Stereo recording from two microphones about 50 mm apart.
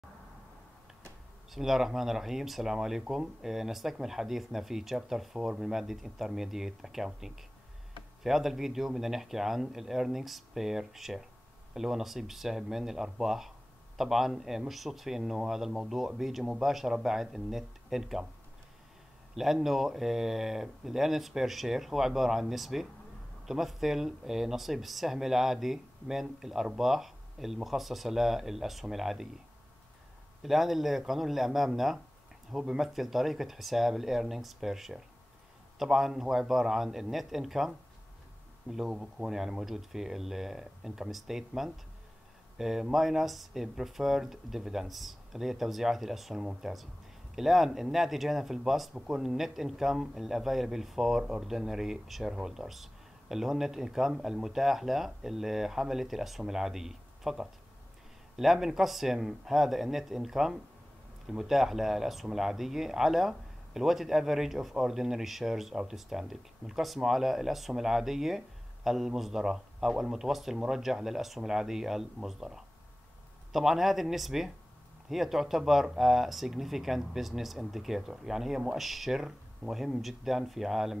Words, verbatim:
بسم الله الرحمن الرحيم. السلام عليكم. نستكمل حديثنا في شابتر أربعة من مادة Intermediate Accounting. في هذا الفيديو بدنا نحكي عن ال Earnings per Share اللي هو نصيب السهم من الأرباح. طبعا مش صدفة إنه هذا الموضوع بيجي مباشرة بعد النت إنكم، لأنه ال Earnings per Share هو عبارة عن نسبة تمثل نصيب السهم العادي من الأرباح المخصصة للأسهم العادية. الآن القانون اللي أمامنا هو بيمثل طريقة حساب ال Earnings per Share. طبعا هو عبارة عن النت إنكم اللي هو بيكون يعني موجود في ال Income Statement minus Preferred Dividends اللي هي توزيعات الأسهم الممتازة. الآن الناتج هنا في البسط بيكون النت إنكم Available for Ordinary Shareholders اللي هو النت إنكم المتاح لحملة الأسهم العادية فقط. الآن بنقسم هذا النت إنكم المتاح للأسهم العادية على ال weighted average of ordinary shares outstanding. بنقسمه على الأسهم العادية المصدرة أو المتوسط المرجح للأسهم العادية المصدرة. طبعا هذه النسبة هي تعتبر a significant business indicator، يعني هي مؤشر مهم جدا في عالم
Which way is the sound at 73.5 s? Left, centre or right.
Centre.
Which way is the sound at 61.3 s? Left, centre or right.
Centre.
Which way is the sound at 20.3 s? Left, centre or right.
Centre.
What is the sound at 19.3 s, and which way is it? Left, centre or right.
Speech, centre.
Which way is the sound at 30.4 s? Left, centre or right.
Centre.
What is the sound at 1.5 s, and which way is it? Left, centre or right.
Speech, centre.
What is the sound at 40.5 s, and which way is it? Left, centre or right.
Speech, centre.